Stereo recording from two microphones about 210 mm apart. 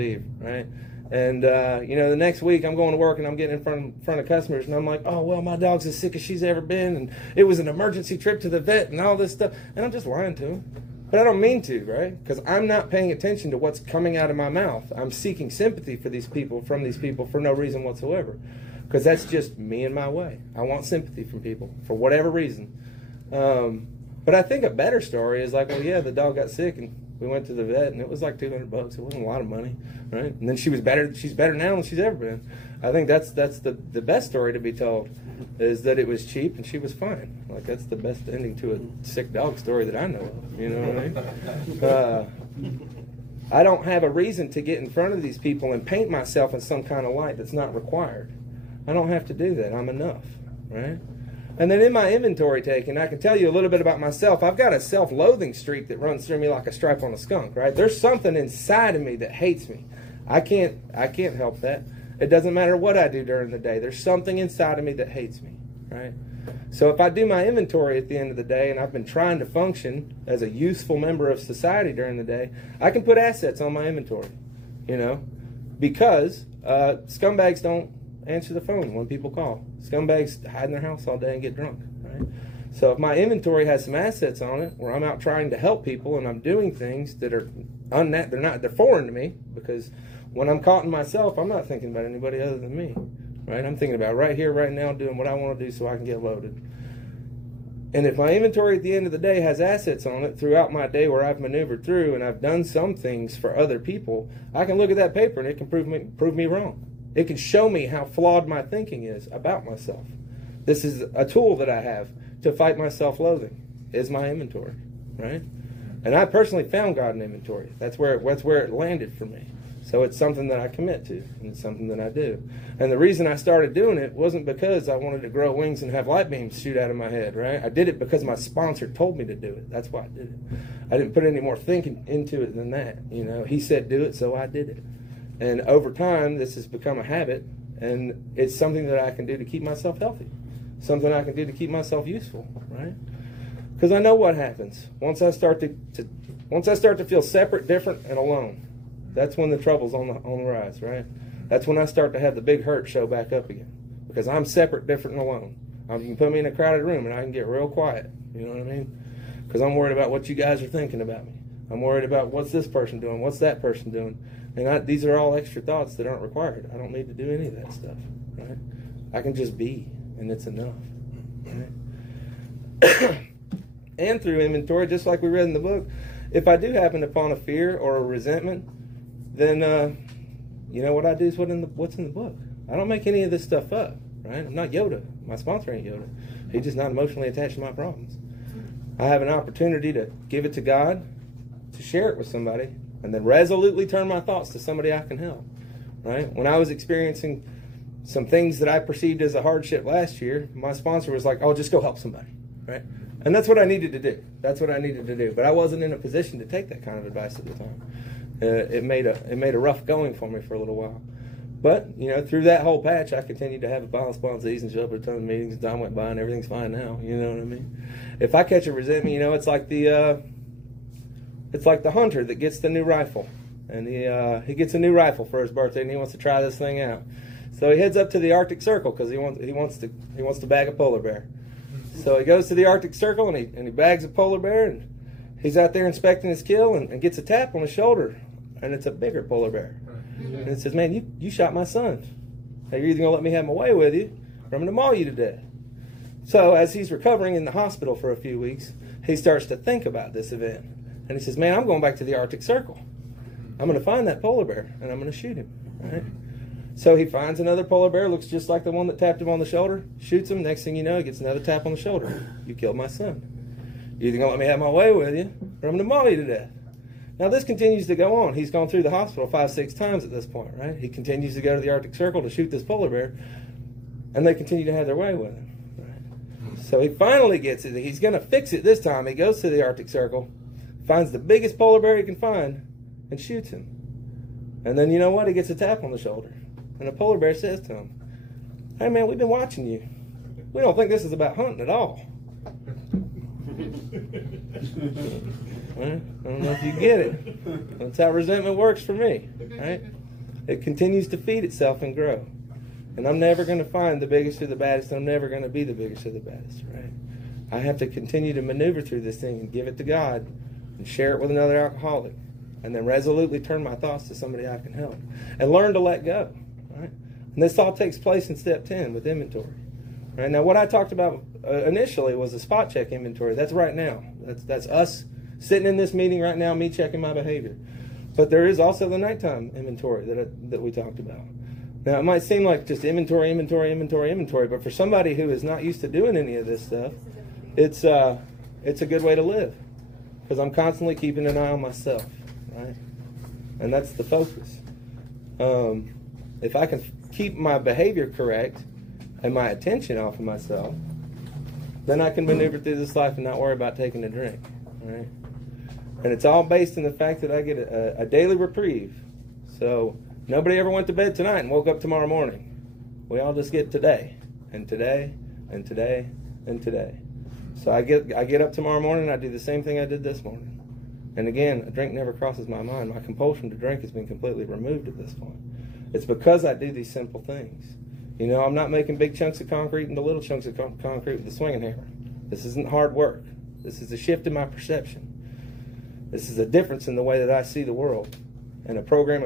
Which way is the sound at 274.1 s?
40° left (ahead or behind).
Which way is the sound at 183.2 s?
40° left (ahead or behind).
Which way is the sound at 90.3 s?
40° left (ahead or behind).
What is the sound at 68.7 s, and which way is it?
Speech, 40° left (ahead or behind).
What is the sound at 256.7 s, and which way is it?
Speech, 40° left (ahead or behind).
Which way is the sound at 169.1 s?
40° left (ahead or behind).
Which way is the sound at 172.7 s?
40° left (ahead or behind).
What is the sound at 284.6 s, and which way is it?
Speech, 40° left (ahead or behind).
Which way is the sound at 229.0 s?
40° left (ahead or behind).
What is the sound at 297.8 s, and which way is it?
A man's voice, 35° left (ahead or behind).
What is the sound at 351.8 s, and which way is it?
A man's voice, 40° left (ahead or behind).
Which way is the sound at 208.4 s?
40° left (ahead or behind).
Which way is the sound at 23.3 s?
40° left (ahead or behind).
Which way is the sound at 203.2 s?
40° left (ahead or behind).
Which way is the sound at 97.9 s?
40° left (ahead or behind).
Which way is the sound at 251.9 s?
35° left (ahead or behind).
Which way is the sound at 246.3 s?
35° left (ahead or behind).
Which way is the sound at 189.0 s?
40° left (ahead or behind).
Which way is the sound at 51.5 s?
40° left (ahead or behind).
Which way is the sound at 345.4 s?
35° left (ahead or behind).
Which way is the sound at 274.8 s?
40° left (ahead or behind).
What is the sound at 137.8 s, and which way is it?
Speech, 40° left (ahead or behind).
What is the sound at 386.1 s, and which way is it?
Speech, 40° left (ahead or behind).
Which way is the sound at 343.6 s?
40° left (ahead or behind).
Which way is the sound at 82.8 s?
40° left (ahead or behind).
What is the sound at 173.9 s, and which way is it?
Speech, 40° left (ahead or behind).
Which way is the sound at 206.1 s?
40° left (ahead or behind).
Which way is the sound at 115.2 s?
40° left (ahead or behind).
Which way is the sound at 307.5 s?
40° left (ahead or behind).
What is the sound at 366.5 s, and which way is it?
Speech, 40° left (ahead or behind).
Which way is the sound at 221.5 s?
40° left (ahead or behind).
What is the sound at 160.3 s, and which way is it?
Speech, 40° left (ahead or behind).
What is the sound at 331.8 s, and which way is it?
Speech, 40° left (ahead or behind).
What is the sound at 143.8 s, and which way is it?
Speech, 40° left (ahead or behind).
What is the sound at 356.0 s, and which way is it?
A man's voice, 40° left (ahead or behind).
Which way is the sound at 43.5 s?
40° left (ahead or behind).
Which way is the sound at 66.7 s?
40° left (ahead or behind).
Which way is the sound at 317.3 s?
40° left (ahead or behind).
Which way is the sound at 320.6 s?
40° left (ahead or behind).